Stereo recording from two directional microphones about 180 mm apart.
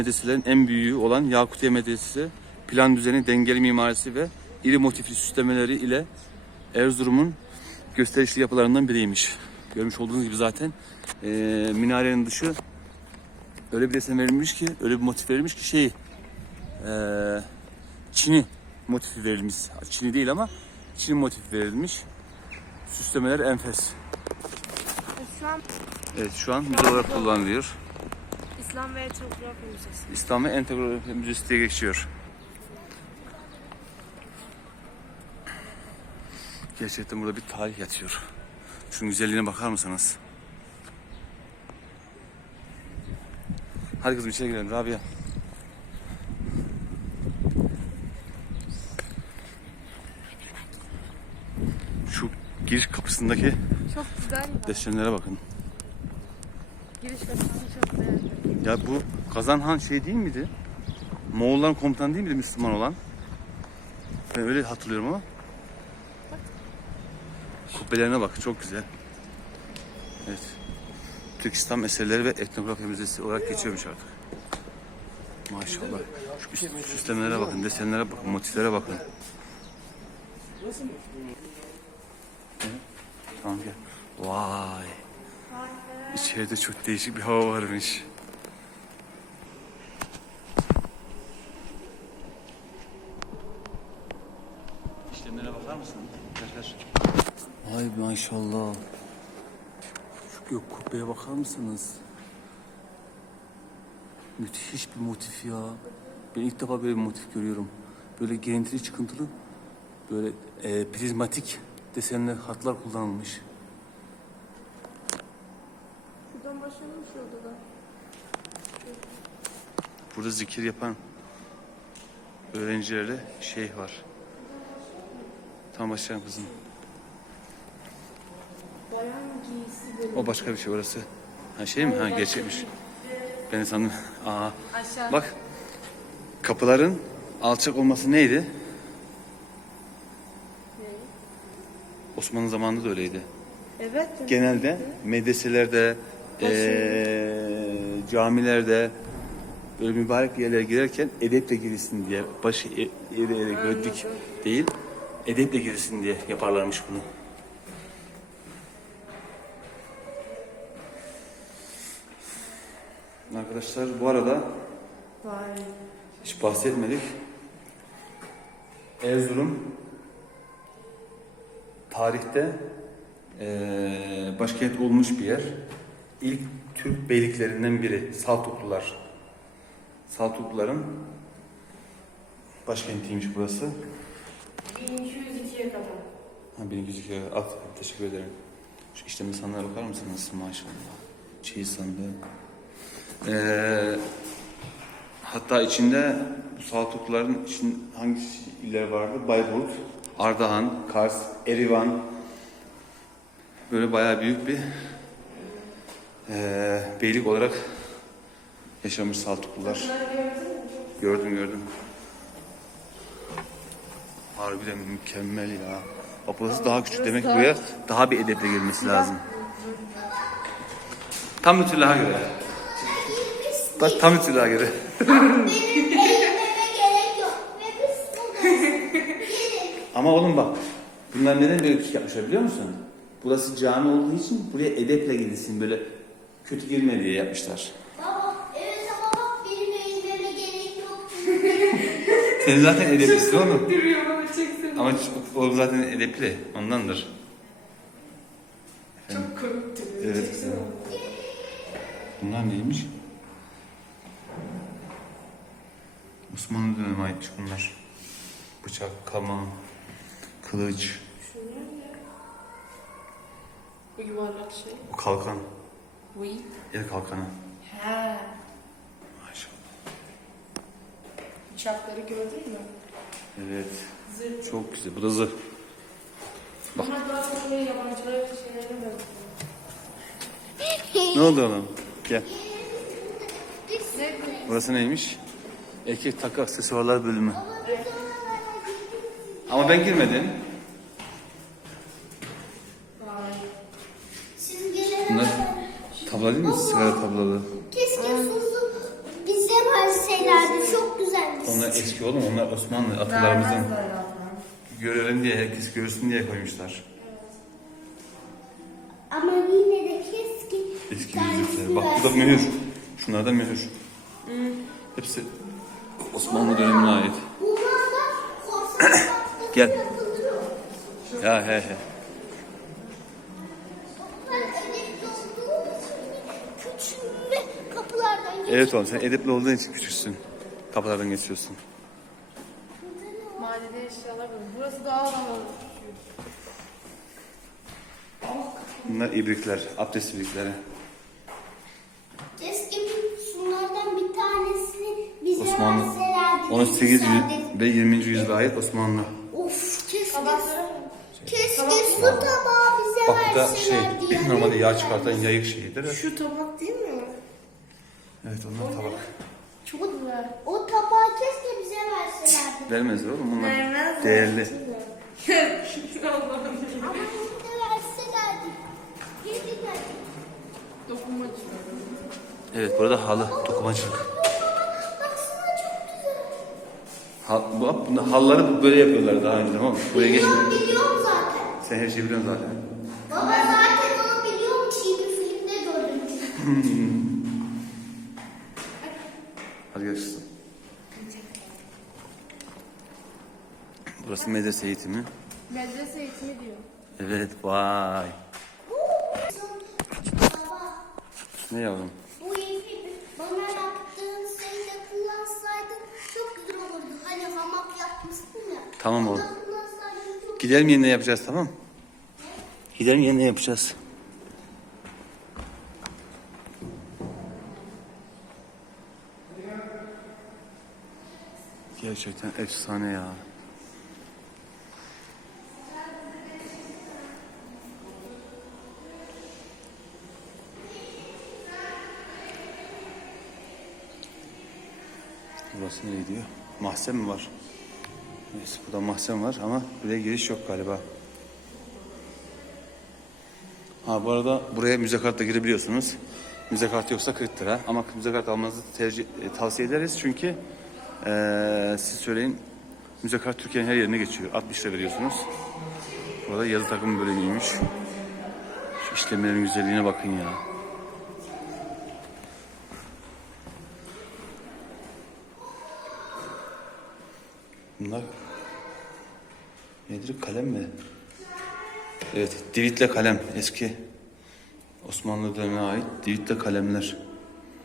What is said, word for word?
Medreselerin en büyüğü olan Yakutiye Medresesi, plan düzeni, dengeli mimarisi ve iri motifli süslemeleri ile Erzurum'un gösterişli yapılarından biriymiş. Görmüş olduğunuz gibi zaten e, minarenin dışı öyle bir resim verilmiş ki, öyle bir motif verilmiş ki şey, e, Çin'i motifi verilmiş. Çin'i değil ama Çin motifi verilmiş. Süslemeler enfes. Şu an, evet, şu an müze olarak kullanılıyor. İslam ve Entegrografya Müzesi. İslam ve Entegrografya Müzesi diye geçiyor. Gerçekten burada bir tarih yatıyor. Şunun güzelliğine bakar mısınız? Hadi kızım içeri girelim Rabia. Şu giriş kapısındaki çok güzel desenlere bakın. Giriş kapısını çok beğendim. Ya bu Kazan Han şey değil miydi? Moğolların komutanı değil miydi Müslüman olan? Ben öyle hatırlıyorum ama. Kubbelerine bak, çok güzel. Evet. Türk İslam Eserleri ve Etnografya Müzesi olarak geçiyormuş artık. Maşallah. Şu üst süslemelere bakın, desenlere bakın, motiflere bakın. Tamam gel. Vay. İçeride çok değişik bir hava varmış. İşlemlere bakar mısın? Arkadaşlar. Ay maşallah. Şu gök kubbeye bakar mısınız? Müthiş bir motif ya. Ben ilk defa böyle bir motif görüyorum. Böyle gerintili çıkıntılı, böyle e, prizmatik desenler, hatlar kullanılmış. Şuradan başlamış orada da. Burada zikir yapan öğrencilerle şeyh var. Tam başlayalım kızım. O başka bir şey orası. Ha şey mi? Ha gerçekmiş. Ben de sandım. Aa. Aşağı. Bak. Kapıların alçak olması neydi? Ne? Osmanlı zamanında da öyleydi. Evet. Genelde öyleydi. Medreselerde, ee, camilerde böyle mübarek yerlere girerken edeple girilsin diye, başı eğri eğri gördük değil, edeple girilsin diye yaparlarmış bunu. Arkadaşlar bu arada Vay. hiç bahsetmedik. Erzurum tarihte e, başkent olmuş bir yer. İlk Türk beyliklerinden biri Saltuklular. Saltukluların başkentiymiş burası. bin iki yüz ikiye kadar. Ha, bin iki yüz ikiye kadar. At, teşekkür ederim. Şu işleme sandığa bakar mısınız? Maşallah. Çiğ sandığı. Ee, hatta içinde bu Saltukluların için hangi iller vardı? Bayburt, Ardahan, Kars, Erivan, böyle bayağı büyük bir e, beylik olarak yaşamış Saltuklular. Gördüm gördüm. Harbiden mükemmel ya. Bak burası daha küçük, demek ki buraya daha bir edeple gelmesi lazım. Tam Nutella'ya göre. Bak tam Nutella'ya göre. Ama oğlum bak, bunlar neden böyle bir şey yapmışlar biliyor musun? Burası cami olduğu için buraya edeple gidilsin, böyle kötü girme diye yapmışlar. Baba, evet ama bak benim eğilmeme gerek yok. Sen zaten edeplisin oğlum. Ama o zaten edepli, ondandır. Çok komikti. Evet. Bunlar neymiş? Osmanlı dönemi aitmiş bunlar. Bıçak, kaman, kılıç. Şunlar ne? Bu yuvarlak şey. Bu kalkan. Bu iyi. El kalkanı. He. Maşallah. Bıçakları gördün mü? Evet. Zırh. Çok güzel. Bu da zırh. Bak. Ama daha sonra yabancılara şeylerine de Ne oldu oğlum? Gel. Burası neymiş? Erkek takı aksesuarlar bölümü. Ama ben girmedim. Bunlar tabla değil mi? Sigara tablalı. Keşke Suzu bize verselerdi. Çok güzeldi. Onlar eski oğlum. Onlar Osmanlı atalarımızın. Görelim diye, herkes görsün diye koymuşlar. Ama yine de keşke eski yüzükler. Bak bu da mühür. Şunlar da mühür. Hmm. Hepsi Osmanlı dönemine ait. Gel. Ya he he. Evet oğlum, sen edepli olduğun için küçüksün. Kapılardan geçiyorsun. Mahallede eşyalar var. Burası daha havalı. Bunlar ibrikler, abdest ibrikleri. Keşke şunlardan bir tanesini bize Osmanlı, verselerdi. on sekiz ve yirminci yüzyıla ait Osmanlı. Of, keşke, keşke su tabağı bize bak, verselerdi. Bak şey, normalde yağ çıkartan yayık şeyidir. Şu tabak değil mi? Evet, onlar tabak. Çok güzel. O tabağı keşke bize verselerdi. Vermezler oğlum, bunlar vermez değerli. Ama bize verselerdi. Dokunmacılık. Evet, burada halı, dokunmacılık. Baksana çok güzel. Hal, bu, bunda halları böyle yapıyorlar daha önce, tamam mı? Buraya biliyorum, biliyorum zaten. Sen her şeyi biliyorsun zaten. Baba zaten onu biliyorum ki bir filmde gördüm. Hadi görüşürüz. Burası medrese eğitimi. Medrese eğitimi diyor. Evet, vay. Baba. Ne yavrum? Bu ipi bana yaptığın şeyle kullansaydın çok güzel olurdu. Hani hamak yapmıştın ya. Tamam oğlum. Gidelim yerine yapacağız, tamam mı? Gidelim yerine yapacağız. Gerçekten efsane ya. Burası ne diyor? Mahzen mi var? Evet, burada mahzen var ama buraya giriş yok galiba. Ha, bu arada buraya müze kartla girebiliyorsunuz. Müze kartı yoksa kırk lira ama müze kartı almanızı tercih, e, tavsiye ederiz çünkü Ee, siz söyleyin, müze kart Türkiye'nin her yerine geçiyor. altmış lira veriyorsunuz. Burada yazı takımı bölümüymüş. Şu işlemlerin güzelliğine bakın ya. Bunlar nedir? Kalem mi? Evet, divitle kalem. Eski Osmanlı dönemine ait divitle kalemler.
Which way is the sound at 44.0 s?
20° right (ahead or behind).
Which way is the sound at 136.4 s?
5° right (ahead or behind).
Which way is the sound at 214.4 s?
5° right (ahead or behind).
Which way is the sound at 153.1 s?
15° left (ahead or behind).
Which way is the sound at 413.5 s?
30° right (ahead or behind).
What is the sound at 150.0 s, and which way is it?
A man's voice, 15° left (ahead or behind).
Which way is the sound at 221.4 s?
5° right (ahead or behind).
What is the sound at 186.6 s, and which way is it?
A man's voice, 10° left (ahead or behind).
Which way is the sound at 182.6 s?
5° left (ahead or behind).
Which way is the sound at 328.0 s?
10° right (ahead or behind).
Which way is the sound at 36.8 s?
20° right (ahead or behind).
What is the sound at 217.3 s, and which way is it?
A man's voice, 5° right (ahead or behind).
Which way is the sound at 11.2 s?
5° right (ahead or behind).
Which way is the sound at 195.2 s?
5° right (ahead or behind).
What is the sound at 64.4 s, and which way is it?
Speech, 5° right (ahead or behind).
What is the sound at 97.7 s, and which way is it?
Speech, 50° left (ahead or behind).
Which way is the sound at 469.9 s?
5° right (ahead or behind).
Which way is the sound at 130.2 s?
10° left (ahead or behind).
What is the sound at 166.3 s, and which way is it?
Speech, centre (ahead or behind).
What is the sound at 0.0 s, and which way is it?
Speech, 30° right (ahead or behind).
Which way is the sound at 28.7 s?
20° right (ahead or behind).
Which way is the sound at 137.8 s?
10° left (ahead or behind).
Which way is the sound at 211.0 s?
10° right (ahead or behind).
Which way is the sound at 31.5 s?
5° right (ahead or behind).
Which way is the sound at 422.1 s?
15° right (ahead or behind).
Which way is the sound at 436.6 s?
15° right (ahead or behind).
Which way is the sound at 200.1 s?
Centre (ahead or behind).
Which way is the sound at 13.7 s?
10° right (ahead or behind).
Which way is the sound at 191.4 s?
Centre (ahead or behind).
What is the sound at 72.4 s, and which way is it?
Speech, 25° right (ahead or behind).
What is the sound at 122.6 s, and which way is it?
Speech, 5° right (ahead or behind).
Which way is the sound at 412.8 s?
45° right (ahead or behind).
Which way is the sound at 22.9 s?
30° right (ahead or behind).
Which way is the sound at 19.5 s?
35° right (ahead or behind).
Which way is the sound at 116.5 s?
35° left (ahead or behind).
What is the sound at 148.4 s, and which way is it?
Speech, centre (ahead or behind).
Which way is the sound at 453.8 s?
10° right (ahead or behind).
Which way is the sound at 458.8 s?
10° right (ahead or behind).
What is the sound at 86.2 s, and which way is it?
Speech, 20° right (ahead or behind).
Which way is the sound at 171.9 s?
10° right (ahead or behind).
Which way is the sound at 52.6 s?
10° right (ahead or behind).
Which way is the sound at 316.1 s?
25° right (ahead or behind).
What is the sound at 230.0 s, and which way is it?
Speech, 10° left (ahead or behind).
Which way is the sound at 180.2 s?
10° right (ahead or behind).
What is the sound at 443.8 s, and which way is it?
A man's voice, 35° right (ahead or behind).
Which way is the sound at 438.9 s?
20° right (ahead or behind).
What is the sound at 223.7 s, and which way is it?
A man's voice, 15° right (ahead or behind).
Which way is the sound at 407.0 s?
45° right (ahead or behind).